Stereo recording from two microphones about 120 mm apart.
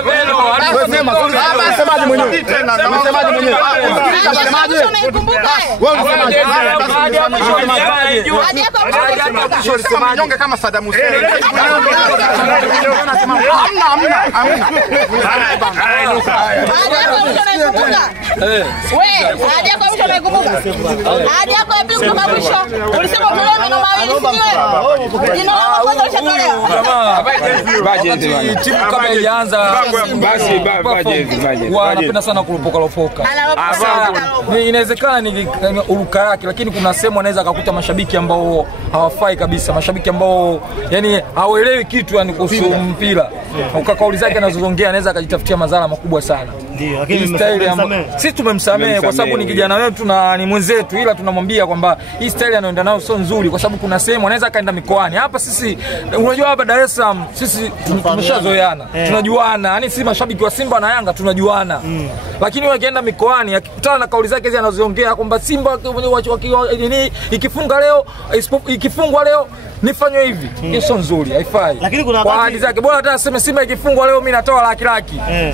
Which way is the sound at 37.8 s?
45° right (ahead or behind).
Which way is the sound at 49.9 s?
30° right (ahead or behind).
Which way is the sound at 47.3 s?
30° right (ahead or behind).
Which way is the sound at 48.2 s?
20° right (ahead or behind).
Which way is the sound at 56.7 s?
30° right (ahead or behind).